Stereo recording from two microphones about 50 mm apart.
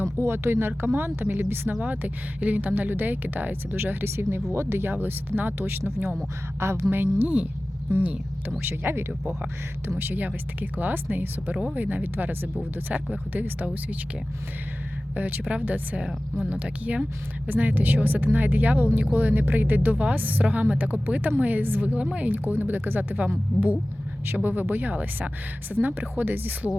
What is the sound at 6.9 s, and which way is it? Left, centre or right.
Speech, right.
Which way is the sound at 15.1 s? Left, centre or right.
Right.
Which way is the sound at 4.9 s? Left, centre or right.
Right.